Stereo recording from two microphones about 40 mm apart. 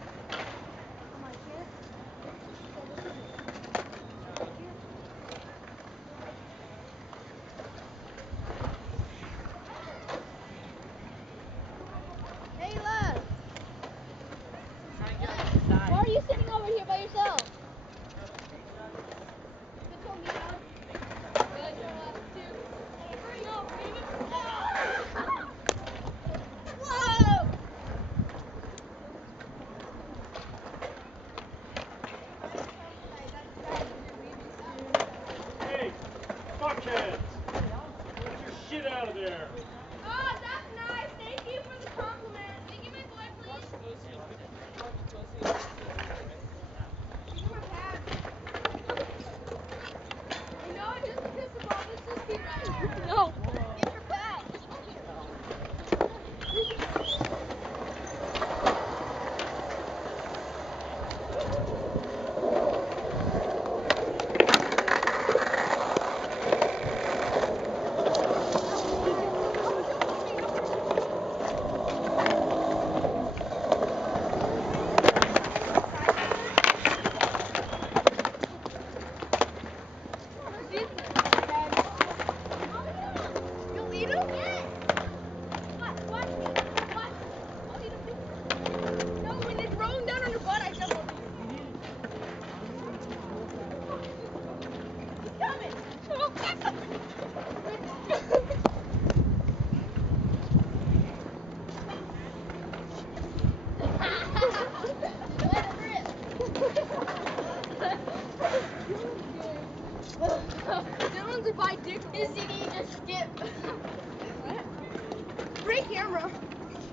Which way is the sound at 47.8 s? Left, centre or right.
Centre.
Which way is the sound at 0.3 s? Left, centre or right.
Centre.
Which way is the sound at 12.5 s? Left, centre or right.
Centre.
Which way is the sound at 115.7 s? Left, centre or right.
Right.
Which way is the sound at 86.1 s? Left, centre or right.
Centre.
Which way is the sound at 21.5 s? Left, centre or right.
Centre.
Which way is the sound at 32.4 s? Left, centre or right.
Centre.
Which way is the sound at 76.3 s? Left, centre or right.
Right.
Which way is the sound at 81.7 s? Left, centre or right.
Right.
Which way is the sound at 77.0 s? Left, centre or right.
Right.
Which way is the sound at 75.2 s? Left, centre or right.
Right.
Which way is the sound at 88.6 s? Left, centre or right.
Centre.